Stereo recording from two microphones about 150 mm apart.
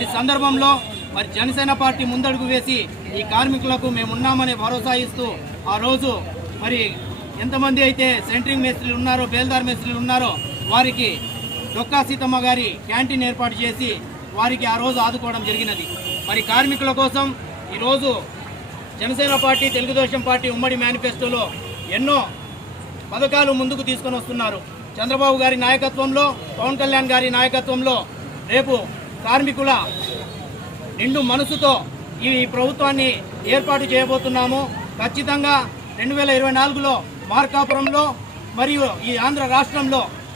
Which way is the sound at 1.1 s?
30° left (ahead or behind).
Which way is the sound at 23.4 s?
25° left (ahead or behind).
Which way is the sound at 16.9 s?
30° left (ahead or behind).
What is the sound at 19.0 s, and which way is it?
Speech, 20° left (ahead or behind).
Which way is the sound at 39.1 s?
30° left (ahead or behind).